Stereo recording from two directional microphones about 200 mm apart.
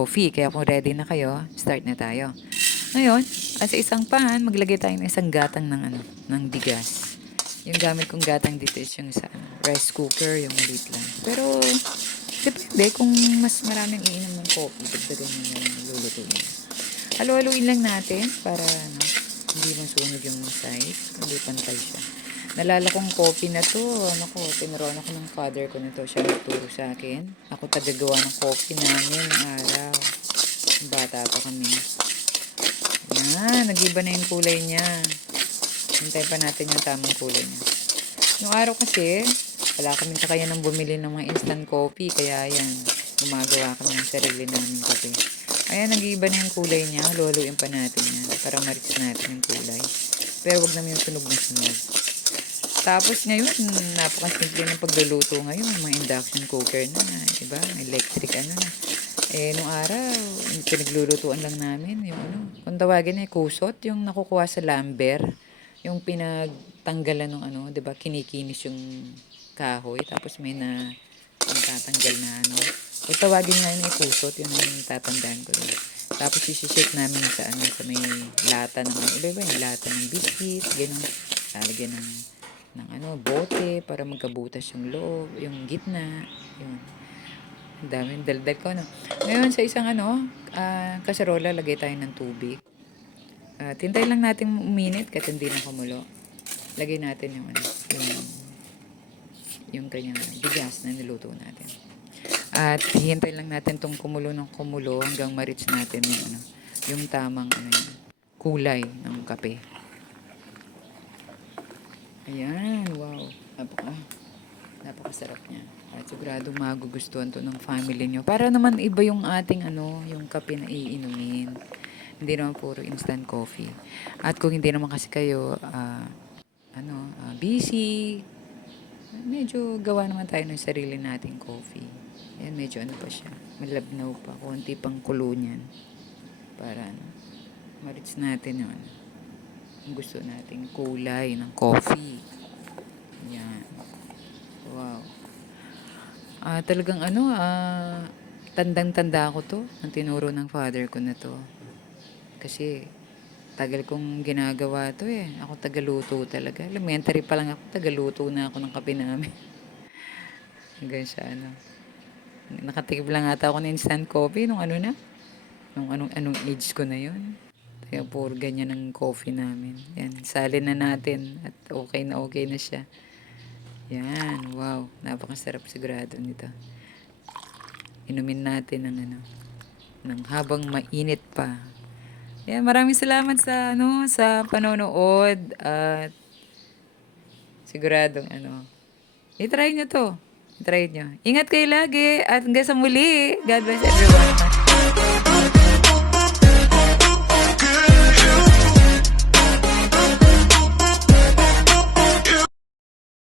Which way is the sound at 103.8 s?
35° left (ahead or behind).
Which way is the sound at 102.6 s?
55° left (ahead or behind).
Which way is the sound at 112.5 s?
45° left (ahead or behind).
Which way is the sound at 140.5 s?
45° left (ahead or behind).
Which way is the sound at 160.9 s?
45° left (ahead or behind).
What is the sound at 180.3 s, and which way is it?
Speech, 45° left (ahead or behind).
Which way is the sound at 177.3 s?
10° right (ahead or behind).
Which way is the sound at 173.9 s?
50° left (ahead or behind).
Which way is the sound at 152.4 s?
40° left (ahead or behind).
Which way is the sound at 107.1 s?
40° left (ahead or behind).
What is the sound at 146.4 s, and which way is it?
Speech, 55° left (ahead or behind).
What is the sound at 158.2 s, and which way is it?
Speech, 45° left (ahead or behind).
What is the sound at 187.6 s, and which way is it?
Speech, 40° left (ahead or behind).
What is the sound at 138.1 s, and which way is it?
Speech, 45° left (ahead or behind).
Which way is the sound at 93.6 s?
50° left (ahead or behind).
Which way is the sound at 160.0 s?
50° left (ahead or behind).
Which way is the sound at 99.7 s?
40° left (ahead or behind).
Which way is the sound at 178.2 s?
45° left (ahead or behind).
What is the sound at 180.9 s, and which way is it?
Speech, 50° left (ahead or behind).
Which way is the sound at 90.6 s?
40° left (ahead or behind).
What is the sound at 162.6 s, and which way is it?
Speech, 45° left (ahead or behind).